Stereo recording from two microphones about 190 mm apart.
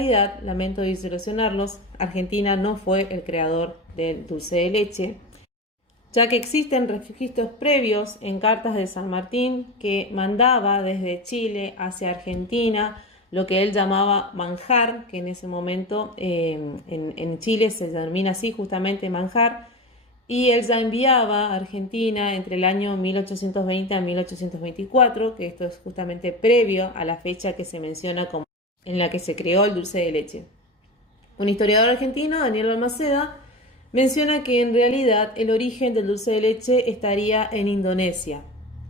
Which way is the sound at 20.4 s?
30° left (ahead or behind).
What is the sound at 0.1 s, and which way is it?
A woman's voice, 30° left (ahead or behind).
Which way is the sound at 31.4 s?
35° left (ahead or behind).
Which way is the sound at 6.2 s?
35° left (ahead or behind).